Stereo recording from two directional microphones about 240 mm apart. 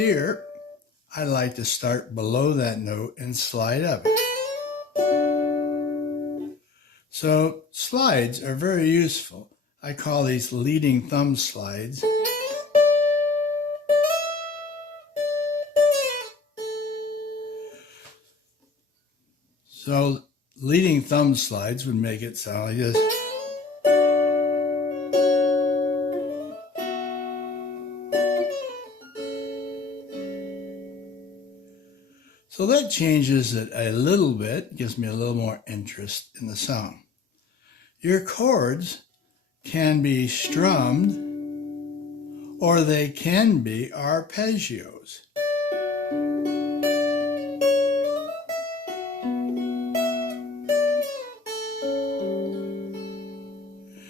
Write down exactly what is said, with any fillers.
Here, I like to start below that note and slide up. So slides are very useful. I call these leading thumb slides. So leading thumb slides would make it sound like this. So that changes it a little bit, gives me a little more interest in the song. Your chords can be strummed or they can be arpeggios.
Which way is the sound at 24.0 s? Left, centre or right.
Left.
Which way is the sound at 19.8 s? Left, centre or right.
Left.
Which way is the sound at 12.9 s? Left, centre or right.
Left.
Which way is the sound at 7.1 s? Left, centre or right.
Left.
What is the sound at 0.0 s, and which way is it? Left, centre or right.
Speech, left.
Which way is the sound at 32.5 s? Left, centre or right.
Left.